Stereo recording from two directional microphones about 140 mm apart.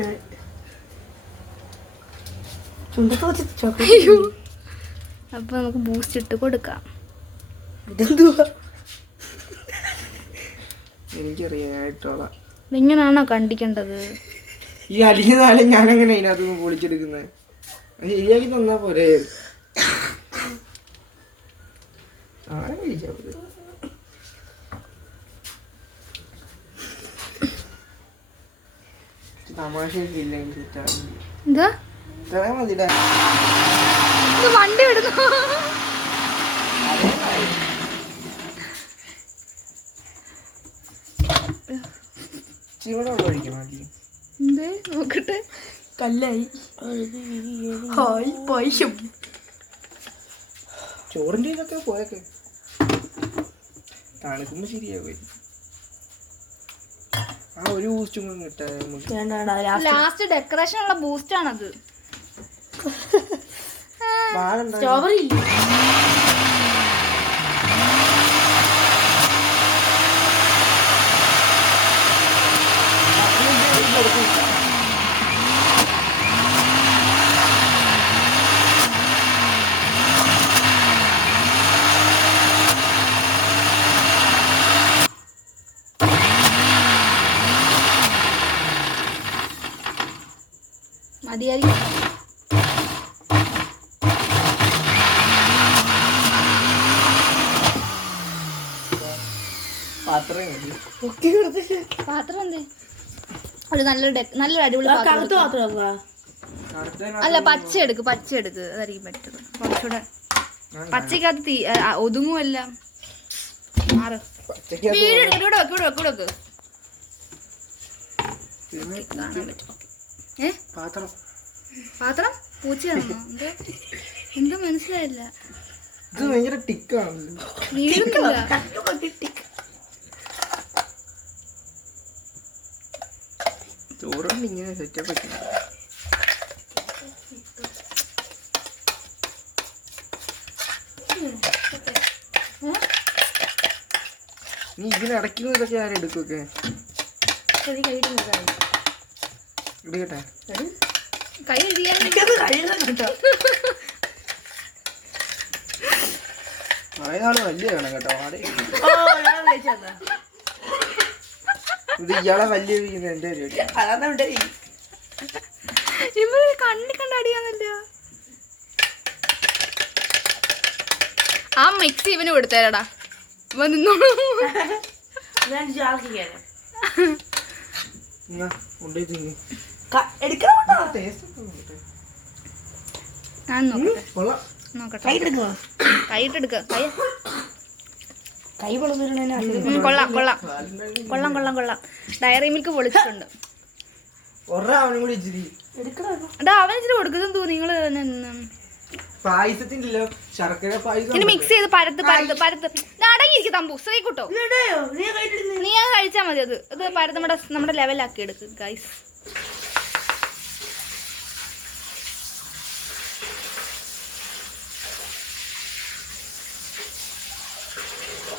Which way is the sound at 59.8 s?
35° left (ahead or behind).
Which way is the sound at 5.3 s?
5° left (ahead or behind).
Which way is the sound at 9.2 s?
15° right (ahead or behind).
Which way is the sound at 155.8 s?
20° left (ahead or behind).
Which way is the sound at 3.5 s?
10° right (ahead or behind).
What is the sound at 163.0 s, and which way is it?
Speech, 10° right (ahead or behind).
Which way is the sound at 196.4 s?
15° right (ahead or behind).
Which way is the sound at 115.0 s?
30° left (ahead or behind).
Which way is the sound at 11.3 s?
45° right (ahead or behind).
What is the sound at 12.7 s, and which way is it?
A woman's voice, centre (ahead or behind).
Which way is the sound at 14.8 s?
55° right (ahead or behind).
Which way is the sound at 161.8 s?
10° left (ahead or behind).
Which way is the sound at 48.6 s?
15° left (ahead or behind).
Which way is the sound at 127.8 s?
40° left (ahead or behind).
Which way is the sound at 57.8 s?
45° right (ahead or behind).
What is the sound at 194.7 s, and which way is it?
A woman's voice, 65° right (ahead or behind).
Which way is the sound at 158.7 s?
30° left (ahead or behind).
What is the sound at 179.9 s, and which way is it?
A woman's voice, 25° right (ahead or behind).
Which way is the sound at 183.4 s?
25° right (ahead or behind).